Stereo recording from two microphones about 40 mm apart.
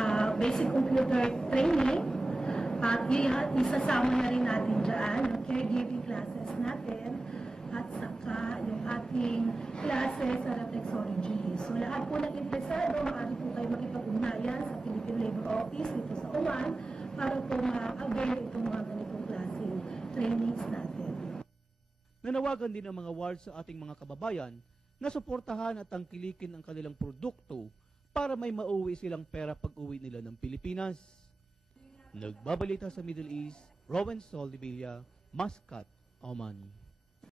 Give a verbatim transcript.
uh, basic computer training. At isasama na rin natin dyan yung caregiving classes natin at saka yung ating classes sa reflexology. So lahat po ng interesado, maaari po kayo makipag-ugnayan sa Philippine Labor Office dito sa Oman para po ma-avail itong mga ganitong klaseng trainings natin. Nanawagan din ang mga wards sa ating mga kababayan na suportahan at tangkilikin ang kanilang produkto para may mauwi silang pera pag-uwi nila ng Pilipinas. Nagbabalita sa Middle East, Rowan Soldevilla, Muscat, Oman.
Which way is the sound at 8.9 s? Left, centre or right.
Centre.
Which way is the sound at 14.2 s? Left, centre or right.
Left.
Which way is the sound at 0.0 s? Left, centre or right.
Centre.